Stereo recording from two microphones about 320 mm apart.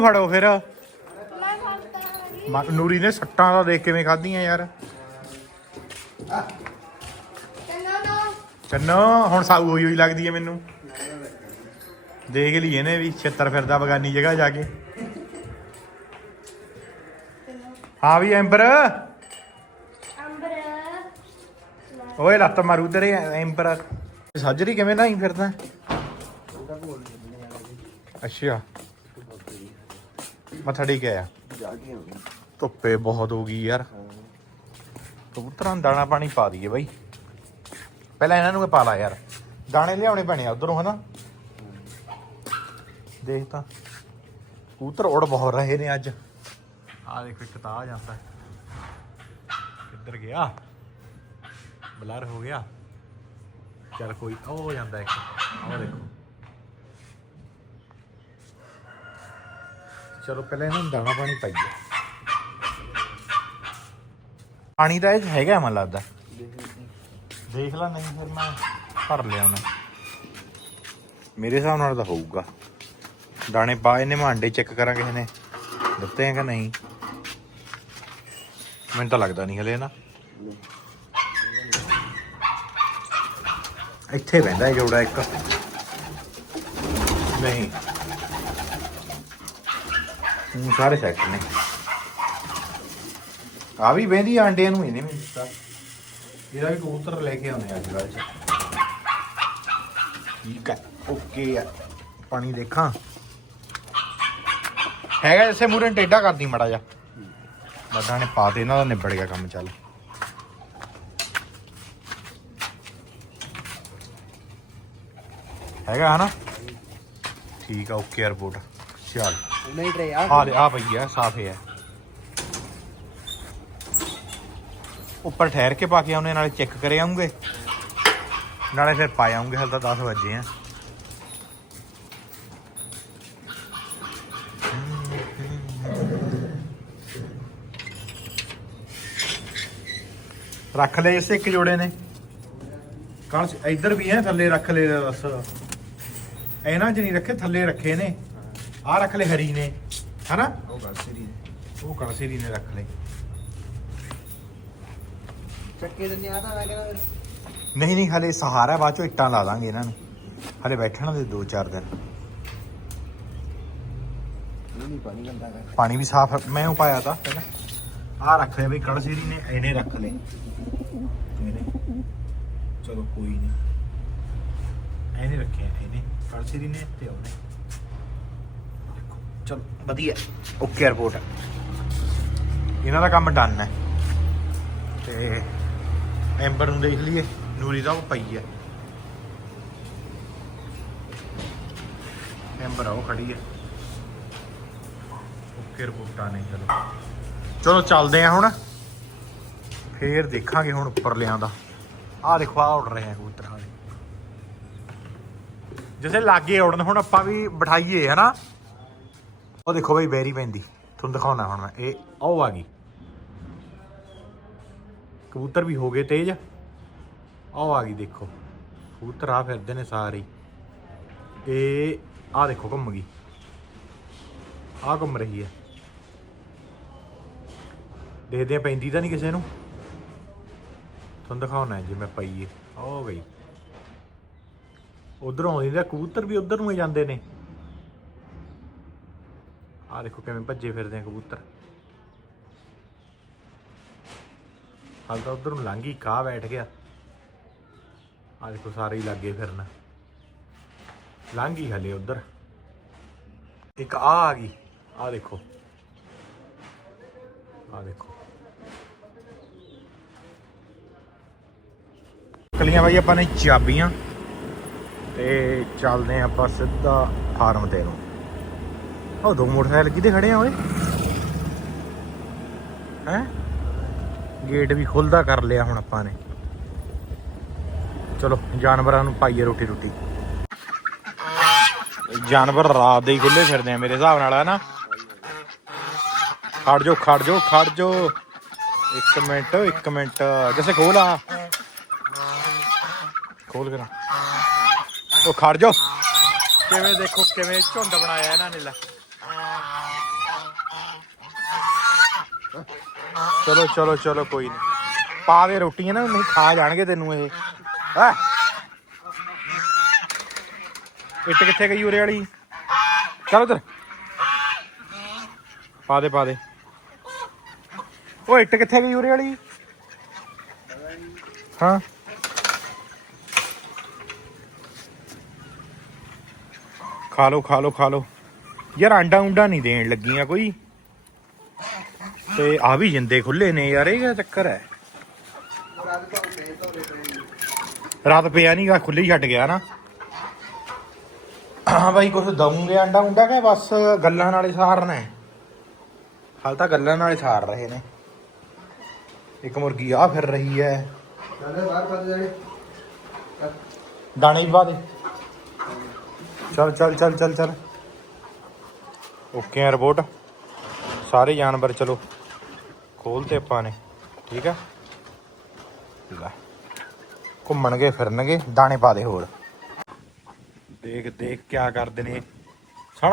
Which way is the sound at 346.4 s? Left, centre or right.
Centre.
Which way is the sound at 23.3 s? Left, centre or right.
Centre.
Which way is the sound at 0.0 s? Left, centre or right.
Centre.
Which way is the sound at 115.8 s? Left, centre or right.
Centre.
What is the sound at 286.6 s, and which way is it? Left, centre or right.
Speech, centre.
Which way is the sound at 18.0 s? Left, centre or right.
Centre.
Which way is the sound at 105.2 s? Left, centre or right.
Centre.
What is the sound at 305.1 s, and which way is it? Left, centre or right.
Fowl, centre.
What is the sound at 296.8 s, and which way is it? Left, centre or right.
Speech, centre.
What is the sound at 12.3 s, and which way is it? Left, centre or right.
A man's voice, centre.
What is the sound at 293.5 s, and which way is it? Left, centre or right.
Fowl, centre.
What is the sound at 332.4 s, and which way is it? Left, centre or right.
Speech, centre.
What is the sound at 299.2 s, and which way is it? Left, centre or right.
Goose, centre.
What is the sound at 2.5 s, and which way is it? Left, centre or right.
A man's voice, centre.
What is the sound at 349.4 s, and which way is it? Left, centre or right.
A man's voice, centre.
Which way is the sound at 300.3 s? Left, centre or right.
Centre.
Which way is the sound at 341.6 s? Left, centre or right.
Centre.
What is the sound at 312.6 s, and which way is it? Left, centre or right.
Goose, centre.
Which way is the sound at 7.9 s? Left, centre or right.
Left.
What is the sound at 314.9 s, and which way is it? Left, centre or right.
Fowl, centre.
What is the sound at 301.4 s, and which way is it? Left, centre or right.
Goose, centre.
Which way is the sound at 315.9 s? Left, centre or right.
Centre.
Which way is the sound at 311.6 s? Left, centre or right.
Centre.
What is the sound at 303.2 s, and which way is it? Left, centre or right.
Goose, centre.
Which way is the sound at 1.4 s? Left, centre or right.
Left.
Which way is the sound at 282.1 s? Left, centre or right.
Centre.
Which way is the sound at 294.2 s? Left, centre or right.
Centre.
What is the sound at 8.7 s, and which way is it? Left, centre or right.
A man's voice, centre.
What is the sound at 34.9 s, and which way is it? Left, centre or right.
A man's voice, centre.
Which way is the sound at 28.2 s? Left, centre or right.
Centre.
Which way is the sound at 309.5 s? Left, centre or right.
Centre.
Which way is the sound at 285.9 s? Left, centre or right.
Centre.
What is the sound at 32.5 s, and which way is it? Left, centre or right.
A man's voice, centre.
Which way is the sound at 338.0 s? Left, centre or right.
Centre.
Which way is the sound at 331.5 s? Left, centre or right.
Right.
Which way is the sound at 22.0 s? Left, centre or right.
Centre.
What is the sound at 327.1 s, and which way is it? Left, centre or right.
Speech, centre.